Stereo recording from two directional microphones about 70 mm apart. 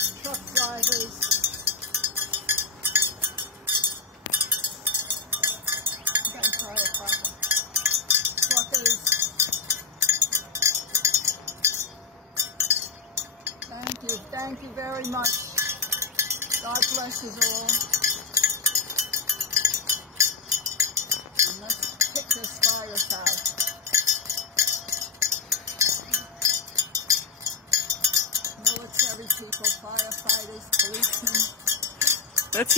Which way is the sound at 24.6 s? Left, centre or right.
Right.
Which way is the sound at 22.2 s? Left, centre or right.
Right.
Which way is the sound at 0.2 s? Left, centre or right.
Right.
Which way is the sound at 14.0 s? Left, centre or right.
Right.